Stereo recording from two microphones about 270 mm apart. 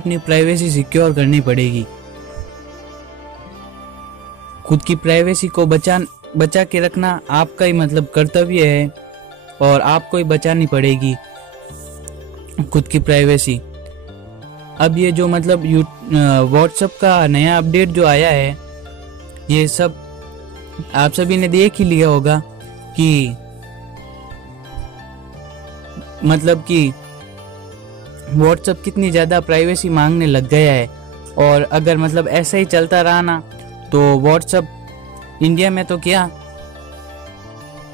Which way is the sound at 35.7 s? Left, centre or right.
Right.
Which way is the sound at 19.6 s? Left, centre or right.
Right.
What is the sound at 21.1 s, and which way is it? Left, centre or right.
Speech, right.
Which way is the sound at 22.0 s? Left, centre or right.
Right.